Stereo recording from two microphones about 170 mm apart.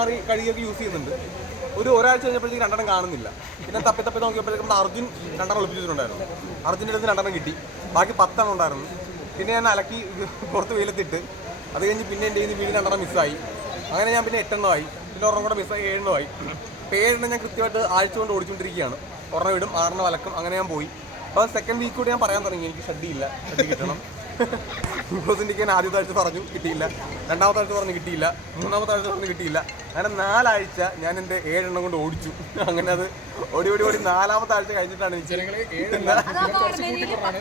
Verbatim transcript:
കഴുകിയൊക്കെ use ചെയ്യുന്നുണ്ട്. ഒരു ഒരാഴ്ച കഴിഞ്ഞപ്പോഴത്തേക്ക് രണ്ടെണ്ണം കാണുന്നില്ല. പിന്നെ തപ്പി തപ്പി നോക്കിയപ്പോഴത്തേക്കും നമ്മുടെ അർജുൻ രണ്ടെണ്ണം ഒളിപ്പിച്ചിട്ടുണ്ടായിരുന്നു. അർജുൻ്റെ അടുത്ത് രണ്ടെണ്ണം കിട്ടി, ബാക്കി പത്തെണ്ണം ഉണ്ടായിരുന്നു. പിന്നെ ഞാൻ അലക്കി പുറത്ത് വെയിലത്തിട്ട് അത് കഴിഞ്ഞ് പിന്നെ എൻ്റെ കയ്യിൽ നിന്ന് വീണ്ടും രണ്ടെണ്ണം മിസ്സായി. അങ്ങനെ ഞാൻ പിന്നെ എട്ടെണ്ണമായി, പിന്നെ ഒരെണ്ണം കൂടെ മിസ്സായി ഏഴെണ്ണമായി. ഇപ്പോൾ ഏഴെണ്ണം ഞാൻ കൃത്യമായിട്ട് ആഴ്ച കൊണ്ട് ഓടിച്ചുകൊണ്ടിരിക്കുകയാണ്. ഒരെണ്ണം ഇടും, ആറെണ്ണം അലക്കും, അങ്ങനെ ഞാൻ പോയി. അപ്പോൾ സെക്കൻഡ് വീക്ക് കൂടി ഞാൻ പറയാൻ തുടങ്ങി എനിക്ക് ഷഡ്ഡിയില്ല, ഷഡ്ഡി കിട്ടണം. ബിഗ് ഞാൻ ആദ്യത്തെ ആഴ്ച പറഞ്ഞു കിട്ടിയില്ല, രണ്ടാമത്തെ ആഴ്ച പറഞ്ഞ് കിട്ടിയില്ല, മൂന്നാമത്തെ ആഴ്ച പറഞ്ഞ് കിട്ടിയില്ല. അങ്ങനെ നാലാഴ്ച ഞാൻ എൻ്റെ ഏഴെണ്ണം കൊണ്ട് ഓടിച്ചു. അങ്ങനെ അത് ഓടി ഓടി ഓടി നാലാമത്തെ ആഴ്ച കഴിഞ്ഞിട്ടാണ്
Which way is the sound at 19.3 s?
30° right (ahead or behind).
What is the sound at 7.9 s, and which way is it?
Speech, 35° right (ahead or behind).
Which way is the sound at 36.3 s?
15° left (ahead or behind).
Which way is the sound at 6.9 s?
20° right (ahead or behind).